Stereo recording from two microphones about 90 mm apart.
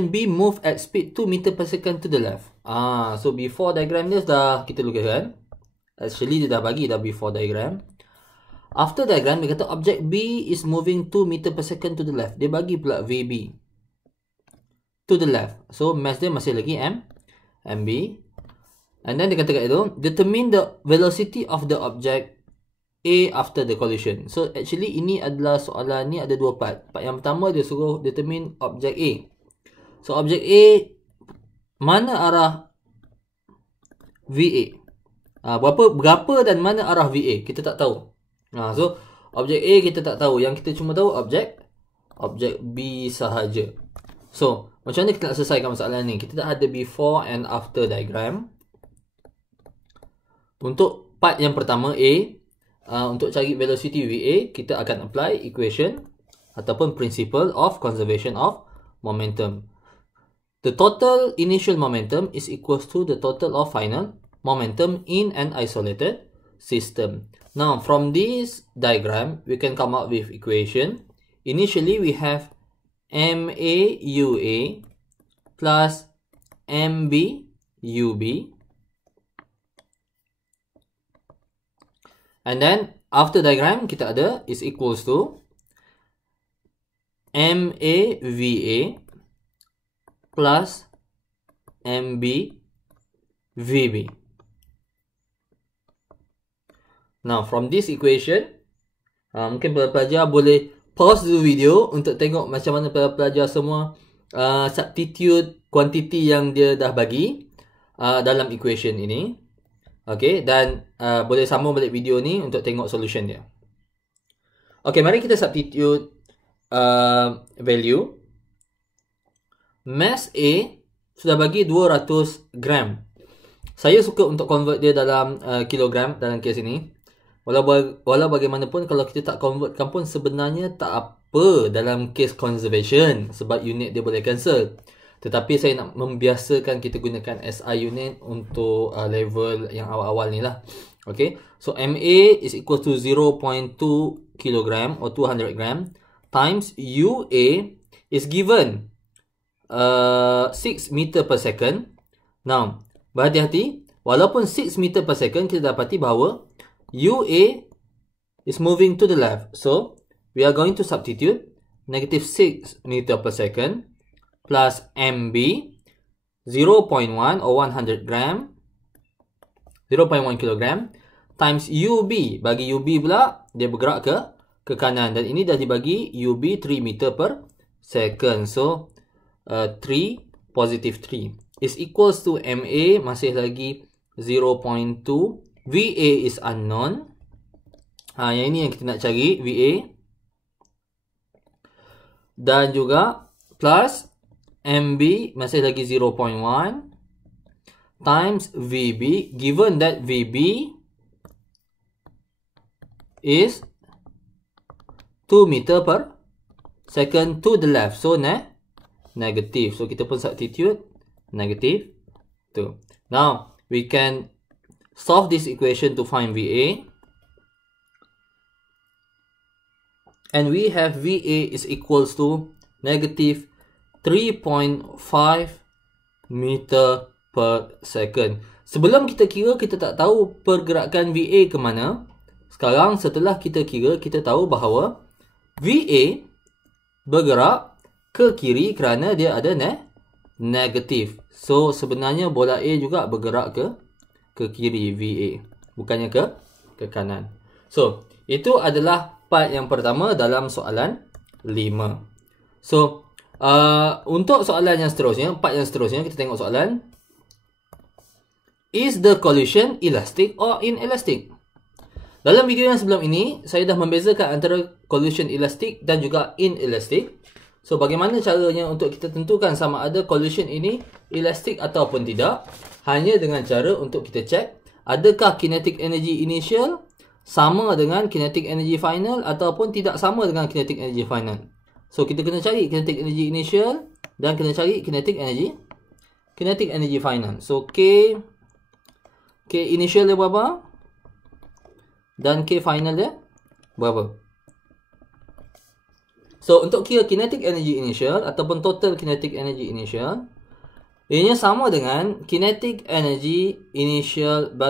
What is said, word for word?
beam move at speed two meter per second to the left. Ah, so before diagram ni dah kita lukiskan. Actually dia dah bagi dah before diagram. After diagram dia kata object B is moving two meter per second to the left. Dia bagi pula V B to the left. So mass dia masih lagi M M B. And then dia kata kat itu, determine the velocity of the object A after the collision. So actually ini adalah soalan ni ada dua part. Part yang pertama dia suruh determine object A. So object A mana arah V A? Ha, berapa berapa dan mana arah V A? Kita tak tahu. Ha, so object A kita tak tahu. Yang kita cuma tahu objek objek B sahaja. So macam mana kita nak selesaikan masalah ni? Kita tak ada before and after diagram. Untuk part yang pertama A, Uh, untuk cari velocity V A, kita akan apply equation ataupun principle of conservation of momentum. The total initial momentum is equals to the total of final momentum in an isolated system. Now, from this diagram, we can come up with equation. Initially, we have M A U A plus M B U B. And then after diagram kita ada is equals to M A V A plus M B V B. Now from this equation, uh, mungkin pelajar boleh pause dulu video untuk tengok macam mana pelajar semua uh, substitute quantity yang dia dah bagi uh, dalam equation ini. Okay, dan uh, boleh sambung balik video ni untuk tengok solution dia. Okay, mari kita substitute uh, value. Mass A sudah bagi dua ratus gram. Saya suka untuk convert dia dalam uh, kilogram dalam kes ini. Walau, walau bagaimanapun kalau kita tak convertkan pun sebenarnya tak apa dalam kes conservation. Sebab unit dia boleh cancel. Tetapi saya nak membiasakan kita gunakan S I unit untuk uh, level yang awal-awal ni lah. Okay. So M A is equal to zero point two kilogram or two hundred gram times U A is given uh, six meter per second. Now, berhati-hati. Walaupun six meter per second, kita dapati bahawa U A is moving to the left. So we are going to substitute negative six meter per second plus M B, zero point one or one hundred gram, zero point one kilogram, times U B. Bagi U B pula, dia bergerak ke ke kanan. Dan ini dah dibagi U B three meter per second. So, uh, three, positive three. Is equals to M A, masih lagi zero point two. V A is unknown. Ha, yang ini yang kita nak cari, V A. Dan juga plus M B masih lagi zero point one times V B, given that V B is two meter per second to the left. So ne negative. So kita pun substitute negative two. Now we can solve this equation to find V A. And we have V A is equals to negative three point five meter per second. Sebelum kita kira, kita tak tahu pergerakan V A ke mana. Sekarang setelah kita kira, kita tahu bahawa V A bergerak ke kiri kerana dia ada ne negatif. So sebenarnya bola A juga bergerak ke ke kiri, V A. Bukannya ke ke kanan. So itu adalah part yang pertama dalam soalan lima. So, uh, untuk soalan yang seterusnya, part yang seterusnya, kita tengok soalan. Is the collision elastic or inelastic? Dalam video yang sebelum ini, saya dah membezakan antara collision elastic dan juga inelastic. So, bagaimana caranya untuk kita tentukan sama ada collision ini elastic ataupun tidak? Hanya dengan cara untuk kita cek, adakah kinetic energy initial sama dengan kinetic energy final ataupun tidak sama dengan kinetic energy final. So kita kena cari kinetic energy initial dan kena cari kinetic energy kinetic energy final. So K K initial dia berapa dan K final dia berapa. So untuk kira kinetic energy initial ataupun total kinetic energy initial, ianya sama dengan kinetic energy initial bagi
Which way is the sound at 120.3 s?
55° left (ahead or behind).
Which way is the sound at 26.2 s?
10° left (ahead or behind).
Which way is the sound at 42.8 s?
55° left (ahead or behind).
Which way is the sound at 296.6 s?
45° left (ahead or behind).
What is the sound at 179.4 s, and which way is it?
Speech, 65° left (ahead or behind).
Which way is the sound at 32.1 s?
90° left.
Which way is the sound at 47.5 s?
40° left (ahead or behind).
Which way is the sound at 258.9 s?
60° left (ahead or behind).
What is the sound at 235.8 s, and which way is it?
Speech, 55° left (ahead or behind).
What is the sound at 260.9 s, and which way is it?
Speech, 60° left (ahead or behind).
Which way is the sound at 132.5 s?
10° left (ahead or behind).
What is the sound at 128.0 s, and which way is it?
Speech, 60° left (ahead or behind).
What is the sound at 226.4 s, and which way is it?
Speech, 65° left (ahead or behind).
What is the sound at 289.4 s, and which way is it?
Speech, 40° left (ahead or behind).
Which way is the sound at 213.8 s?
70° left (ahead or behind).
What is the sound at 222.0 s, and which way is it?
Speech, 5° left (ahead or behind).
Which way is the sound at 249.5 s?
40° left (ahead or behind).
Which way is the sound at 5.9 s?
45° left (ahead or behind).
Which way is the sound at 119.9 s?
65° left (ahead or behind).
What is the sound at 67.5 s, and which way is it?
Speech, 65° left (ahead or behind).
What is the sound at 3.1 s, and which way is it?
Speech, 35° left (ahead or behind).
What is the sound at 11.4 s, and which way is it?
Speech, 70° left (ahead or behind).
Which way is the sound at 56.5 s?
50° left (ahead or behind).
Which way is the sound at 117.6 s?
40° left (ahead or behind).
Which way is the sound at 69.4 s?
55° left (ahead or behind).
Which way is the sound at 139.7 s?
55° left (ahead or behind).